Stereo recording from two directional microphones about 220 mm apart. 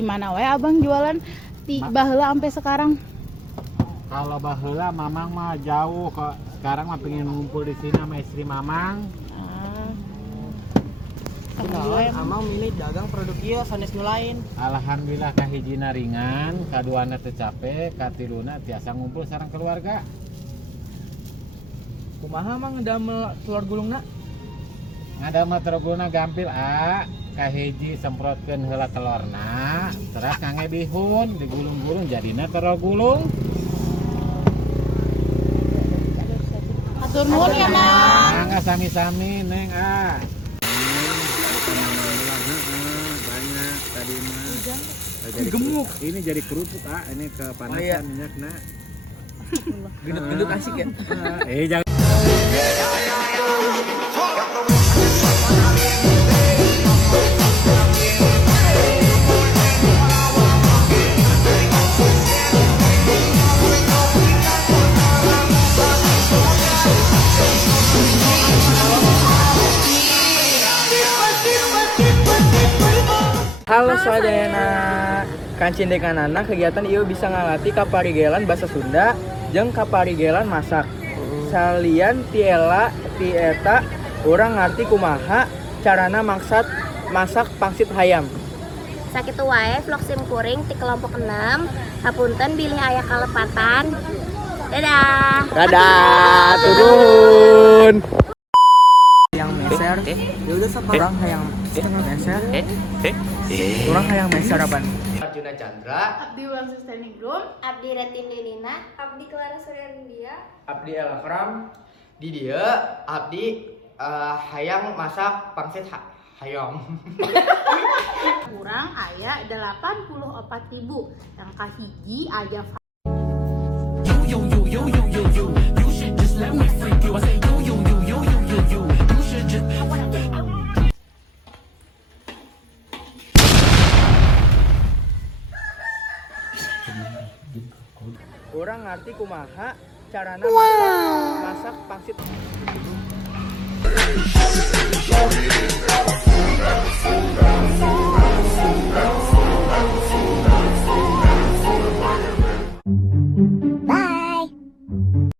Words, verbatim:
Gimana we abang jualan di baheula sampai sekarang? Kalau baheula Mamang mah jauh kok. Sekarang mah pengen ngumpul di sini sama istri Mamang. Ah. Alhamdulillah Mamang milih dagang produk ieu sanes nu lain. Alhamdulillah kahijina ringan, kaduana teu capek, katiluna tiasa ngumpul sareng keluarga. Kumaha Mang ngedamel telur gulungna? Ngadamel telur gulungna gampil, A. Kahiji semprotkeun heula telurna, terus ngangge bihun, digulung-gulung jadina telur gulung. Atur nuhun ya, Mang. Mangga sami-sami, Neng, A. Banyak tadi mah. Jadi gemuk. Ini jadi kerupuk, A. Ini kepanasan oh, iya. minyakna. Gendut-gendut asik ya. Eh, jangan Halo sadayana, kancing dekanana kegiatan ieu bisa ngalatih kaparigelan basa Sunda jeung kaparigelan masak. Salian tiela tieta urang ngarti kumaha carana maksat masak pangsit hayam. Sakitu wae vlog sim kuring ti kelompok enam. Hapunten bilih aya kalepatan. Dadah. Dadah, turun. Yang meser, ya udah seorang yang meser. Eh, eh, orang hayang meser apaan? Arjuna Chandra, Abdi Wansustani Grum, Abdi Retindi Nina, Abdi Clara Suryandia, Abdi Elafram. Di dia, Abdi uh, hayang masak pangsit ha hayam. Kurang aya delapan puluh empat ribu, yang kahiji aja. Yo yo yo yo yo yo, you should just let me freak you. I say yo yo yo yo yo yo yo, you should just. Orang ngerti kumaha carana masak, masak pangsit.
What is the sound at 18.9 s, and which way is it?
Speech, 40° right (ahead or behind).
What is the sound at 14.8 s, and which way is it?
Speech, 45° right (ahead or behind).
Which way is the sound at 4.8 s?
15° right (ahead or behind).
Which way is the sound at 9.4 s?
30° left (ahead or behind).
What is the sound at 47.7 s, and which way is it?
Speech, 45° left (ahead or behind).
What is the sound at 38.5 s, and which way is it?
Speech, 45° right (ahead or behind).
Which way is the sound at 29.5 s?
40° right (ahead or behind).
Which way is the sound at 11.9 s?
40° left (ahead or behind).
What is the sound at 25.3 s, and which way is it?
Speech, 40° right (ahead or behind).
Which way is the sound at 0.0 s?
Centre (ahead or behind).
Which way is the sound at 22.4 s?
25° right (ahead or behind).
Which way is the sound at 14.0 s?
30° right (ahead or behind).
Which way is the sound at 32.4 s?
35° right (ahead or behind).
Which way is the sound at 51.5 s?
Centre (ahead or behind).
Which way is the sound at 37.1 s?
25° left (ahead or behind).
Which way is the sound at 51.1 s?
20° left (ahead or behind).